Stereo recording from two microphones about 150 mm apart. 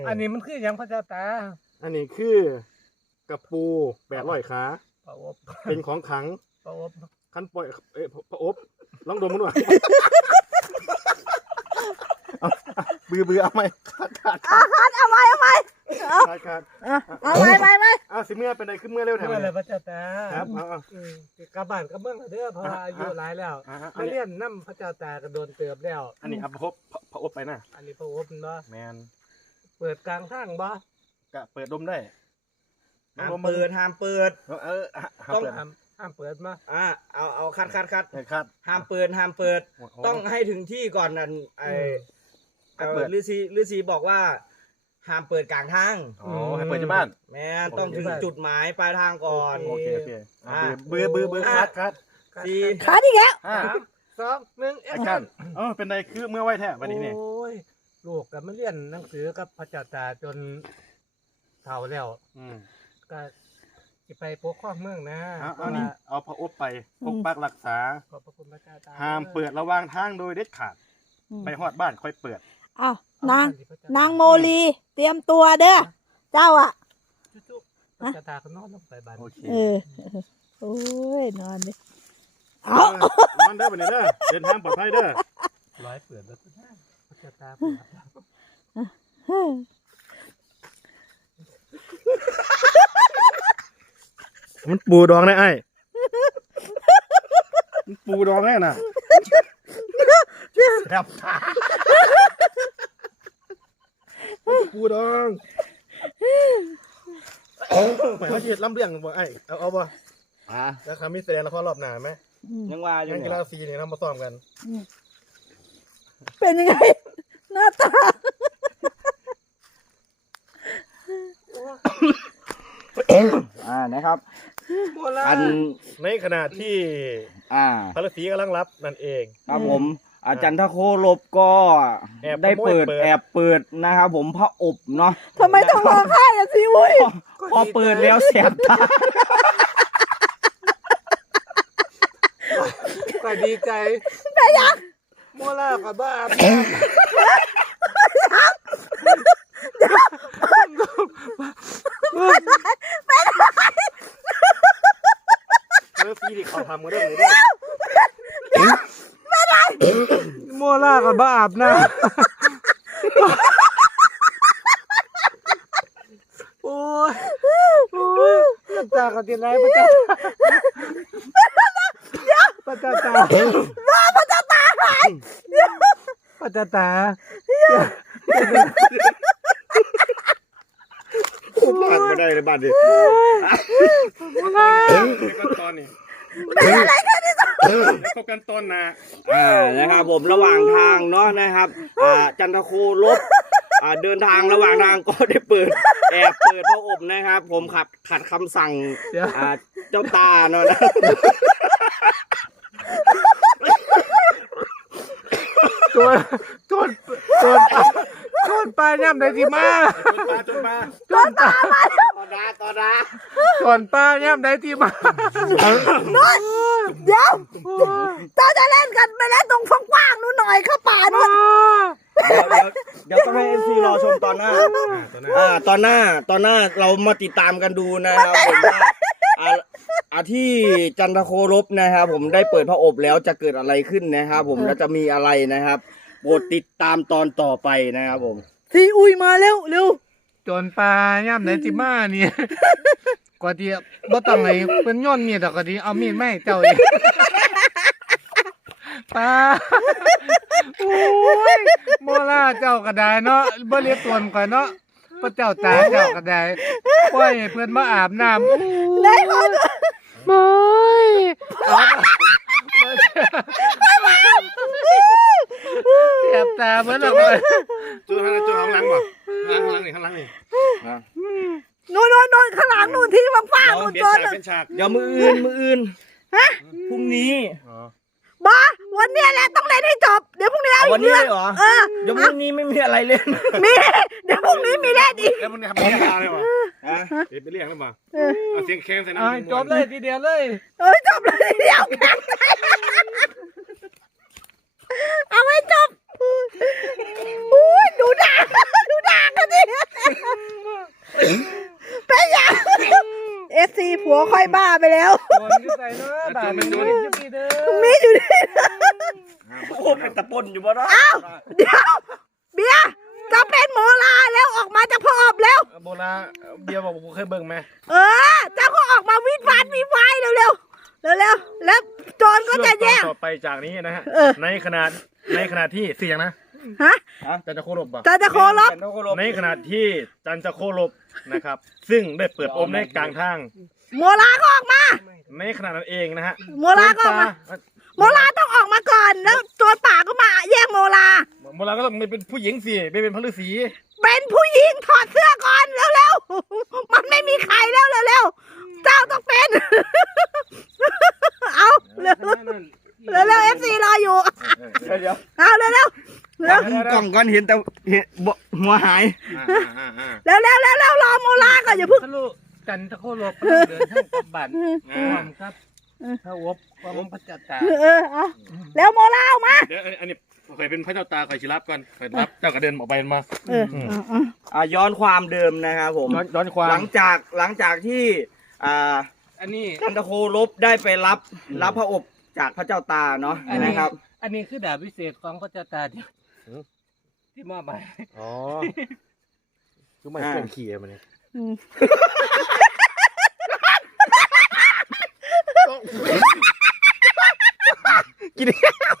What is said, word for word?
อันนี้มันคืออย่างพระเจ้าตาอันนี้คือกระปูแปดร้อยขาปลาอบเป็นของขังปลาอบขั้นปล่อยเอ๊ะปลาอบลองดมมันด้วยบือบือเอาไหมขาดขาดขาดเอาไหมเอาไหมขาดขาดเอาไหมไหมไหมเอาสิเมื่อเป็นไรขึ้นเมื่อเร็วแถวนี้พระเจ้าตาครับเอากลับบ้านกลับเมืองเด้อเพราะอายุหลายแล้วมาเลี้ยนน้ำพระเจ้าตากระโดนเติบแล้วอันนี้ครับพบพระอบไปนะอันนี้พระอบเนาะแมนเปิดกลางทางบ่กะเปิดดมได้ห้ามเปิดห้ามเปิดเออต้องห้ามห้ามเปิดมาอ่าเอาเอาคัดคัดคัดคัดห้ามเปิดห้ามเปิดต้องให้ถึงที่ก่อนนั่นไอ้เปิดฤาษีฤาษีบอกว่าห้ามเปิดกลางทางอ๋อให้เปิดที่บ้านแม่ต้องถึงจุดหมายปลายทางก่อนโอเคโอเคเบื่อเบื่อเบื่อคัดคัดสี่คัดอีกแล้วสามสองหนึ่งแอคชั่นอ๋อเป็นไรคือเมื่อไหร่แท้วันนี้เนี่ยลูกกับมาเรียนหนังสือกับพระเจ้าตาจนเท่าแล้วก็จะไปปกครองเมืองนะเอานี่เอาพระอบไปปกปักรักษาห้ามเปิดระวางทางโดยเด็ดขาดไปฮอดบ้านค่อยเปิดอ้าวนางนางโมลีเตรียมตัวเด้อเจ้าอ่ะพระเจ้าตาเขานอนลงไปบ้านเออโอ้ยนอนเลยเอานอนเด้อไปเด้อเดินทางปลอดภัยเด้อร้อยเปิดแล้วพระเจ้าตาเปิดมันปูดองได้ไอ้มันปูดองได้น่ะครับปูดองไปเขาจีดล้ำเรื่องบ่ไอ้เอาเอาบ่อ่าแล้วคำมิสเตอร์ละครรอบหนาไหมยังว่ายังกีฬาซีเนี่ยทำมาซ้อมกันเป็นยังไงหน้าตาอ่านะครับอันในขณะที่อ่าพระฤาษีกำลังรับนั่นเองครับผมอาจารย์ทโคลบก็ได้เปิดแอบเปิดนะครับผมพระอบเนาะทำไมต้องร้องไห้ล่ะสิวุ้ยพอเปิดแล้วแสบตาก็ดีใจไปยังโมล่ากับบ้าเมื่อปีที่เขาทำกันเรื่องนี้ด้วยไม่ได้โมล่ากับบ้าอาบน้ำโอ้ยโอ้ยน้ำตากันทีไรพระเจ้าพระเจ้าตาพระเจ้าตาพระเจ้าตาผ่านมาได้ในบ้านดิตอนนี้เป็นอะไรกันที่สุดแล้วก็กันต้นนะอ่านะครับผมระหว่างทางเนาะนะครับอ่าจันทโคลบอ่าเดินทางระหว่างทางก็ได้เปิดแอบเปิดพระอบนะครับผมขัดขัดคำสั่งอ่าเจ้าตาเนาะ โจรโจรโจรโจรปลาย่ำไหนสิมาโจรปลาโจรปลาต่อดาต่อดาโจรปลาย่ำไหนสิมาเดี๋ยวเจ้าจะเล่นกันไปเล่นตรงกว้างๆนู้นหน่อยเข้าป่านู้นเดี๋ยวต้องให้เอ็มซีรอชมตอนหน้าอ่าตอนหน้าตอนหน้าเรามาติดตามกันดูนะครับผมว่าอาที่จันทโครบนะครับผมได้เปิดพระอบแล้วจะเกิดอะไรขึ้นนะครับผมแล้วจะมีอะไรนะครับโปรดติดตามตอนต่อไปนะครับผมซีอุยมาเร็วเร็วโจรปลาย่ำไหนจิมาเนี่ยกว่าที่บ่ต้องไงเป็นย้อนมีดแต่กว่าที่เอามีดไม่เจ้าอีกปลาโอ้ยโมล่าเจ้ากระไดเนาะบ่เรียกตัวก่อนเนาะพระเจ้าตาเจ้ากระไดปล่อยเพื่อนมาอาบน้ำได้ก่อนไม่เจ็บตาเหมือนอะไรจูข้างจูข้างหลังบ่ข้างหลังนี่ข้างหลังนี่นู่นนู่นข้างหลังนู่นที่ว่างๆนู่นจนเดี๋ยวมืออื่นมืออื่นฮะพรุ่งนี้บ้าวันนี้แหละต้องเล่นให้จบเดี๋ยวพรุ่งนี้เอาอีกเรื่องเออเดี๋ยวพรุ่งนี้ไม่มีอะไรเล่นมีเดี๋ยวพรุ่งนี้มีเล่นอีกแล้วพรุ่งนี้ทำอะไรเลยบ่ฮะไปเรียกแล้วบ่เอาเสียงแค้นใส่น้ำจบเลยทีเดียวเลยเออจบเลยทีเดียวเอาไว้จบอุ้ยดูด่าดูด่ากันดิเป็นยังเอฟซีผัวค่อยบ้าไปแล้วมีอยู่ดิโอ้เป็นตะปนอยู่บ่เนาะอ้าวเดี๋ยวเบียร์จะเป็นโมลาแล้วออกมาจากพ่ออบแล้วโมลาเบียร์บอกกูเคยเบิ่งไหมเออเจ้าก็ออกมาวิ่งฟันวิ่งวายเร็วเร็วเร็วเร็วแล้วโจรก็จะแย่ต่อไปจากนี้นะฮะในขนาดในขณะที่เสียงนะฮะจันทโคลบจันทโคลบในขณะที่จันทโคลบนะครับซึ่งได้เปิดอมในกลางทางโมลาก็ออกมาในขณะนั้นเองนะฮะโมลาก็ออกมาโมลาต้องออกมาก่อนแล้วโจรป่าก็มาแย่งโมลาโมลาก็ต้องเป็นผู้หญิงสิไม่เป็นพระฤาษีเป็นผู้หญิงถอดเสื้อก่อนเร็วๆมันไม่มีใครแล้วเร็วๆเจ้าต้องเป็นเอาเร็วเร็วเร็วเอฟซีรออยู่เอาเร็วเร็วเร็วกล่องก่อนเห็นแต่เห็นหัวหายเร็วเร็วเร็วเร็วรอโมลาก่อนอย่าเพิ่งจันทโคลบเดินทางกลับบ้านครับถ้าวับความพระเจ้าตาเออเอาแล้วโมลามาเดี๋ยวอันนี้เคยเป็นพระเจ้าตาเคยชิรับก่อนเคยรับเจ้ากระเด็นออกไปมาเอออ่าย้อนความเดิมนะครับผมย้อนความหลังจากหลังจากที่อ่าอันนี้จันทโคลบได้ไปรับรับพระอบจากพระเจ้าตาเนาะนะครับอันนี้คือดาบพิเศษของพระเจ้าตาที่ที่มอบไปอ๋อคือไม่เป็นขี่มันเนี่ยกิน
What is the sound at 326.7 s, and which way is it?
Speech, centre (ahead or behind).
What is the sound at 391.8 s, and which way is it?
Speech, 25° left (ahead or behind).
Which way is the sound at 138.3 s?
40° left (ahead or behind).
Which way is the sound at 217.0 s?
20° left (ahead or behind).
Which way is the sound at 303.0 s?
Centre (ahead or behind).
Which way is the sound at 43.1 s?
90° right.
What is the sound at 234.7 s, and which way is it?
Speech, 75° left (ahead or behind).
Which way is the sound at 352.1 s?
5° left (ahead or behind).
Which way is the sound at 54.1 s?
20° right (ahead or behind).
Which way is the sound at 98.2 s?
55° left (ahead or behind).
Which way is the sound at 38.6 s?
70° right (ahead or behind).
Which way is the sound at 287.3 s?
90° left.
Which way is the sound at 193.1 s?
15° left (ahead or behind).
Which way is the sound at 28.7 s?
10° left (ahead or behind).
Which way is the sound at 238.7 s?
25° left (ahead or behind).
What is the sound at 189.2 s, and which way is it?
Speech, 60° left (ahead or behind).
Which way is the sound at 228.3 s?
5° left (ahead or behind).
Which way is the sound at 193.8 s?
65° left (ahead or behind).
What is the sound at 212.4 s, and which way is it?
Speech, 70° left (ahead or behind).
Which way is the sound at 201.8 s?
70° left (ahead or behind).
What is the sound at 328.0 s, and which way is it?
Speech, centre (ahead or behind).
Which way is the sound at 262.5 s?
5° right (ahead or behind).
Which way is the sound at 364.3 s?
15° left (ahead or behind).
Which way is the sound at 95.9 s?
55° left (ahead or behind).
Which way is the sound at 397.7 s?
20° left (ahead or behind).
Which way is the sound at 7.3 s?
30° left (ahead or behind).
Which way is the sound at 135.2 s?
30° left (ahead or behind).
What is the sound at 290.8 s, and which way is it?
Speech, 10° left (ahead or behind).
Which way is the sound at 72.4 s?
40° left (ahead or behind).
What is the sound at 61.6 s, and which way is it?
Speech, 15° right (ahead or behind).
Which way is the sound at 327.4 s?
20° left (ahead or behind).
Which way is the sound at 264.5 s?
5° left (ahead or behind).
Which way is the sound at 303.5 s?
25° right (ahead or behind).